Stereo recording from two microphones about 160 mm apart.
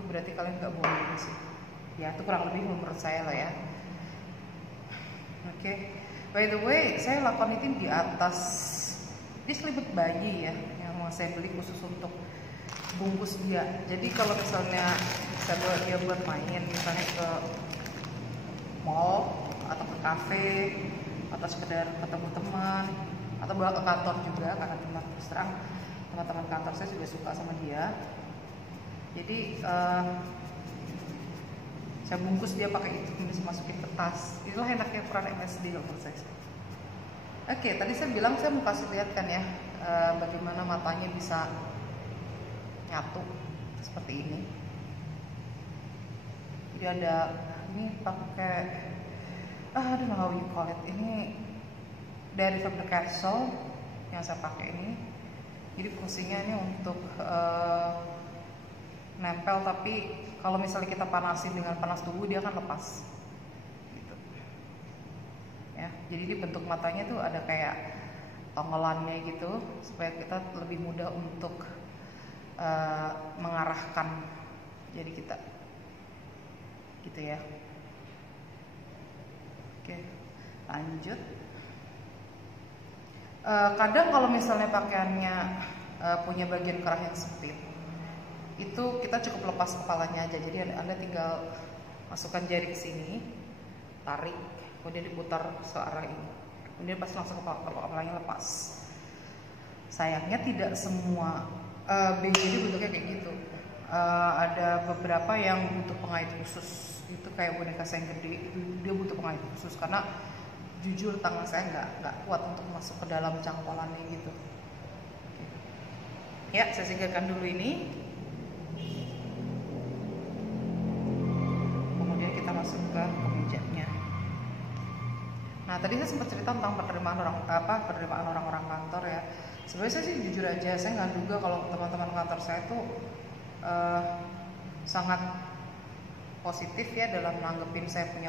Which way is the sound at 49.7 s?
20° left (ahead or behind).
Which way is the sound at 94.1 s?
15° left (ahead or behind).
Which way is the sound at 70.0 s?
15° left (ahead or behind).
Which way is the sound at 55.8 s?
20° left (ahead or behind).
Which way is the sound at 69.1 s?
15° left (ahead or behind).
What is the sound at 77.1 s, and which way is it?
A man's voice, 15° left (ahead or behind).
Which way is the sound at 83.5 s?
20° left (ahead or behind).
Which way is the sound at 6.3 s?
20° left (ahead or behind).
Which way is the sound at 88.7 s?
20° left (ahead or behind).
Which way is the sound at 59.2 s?
15° left (ahead or behind).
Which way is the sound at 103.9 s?
20° left (ahead or behind).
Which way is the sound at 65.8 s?
15° left (ahead or behind).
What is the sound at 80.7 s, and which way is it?
A woman's voice, 20° left (ahead or behind).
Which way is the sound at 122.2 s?
20° left (ahead or behind).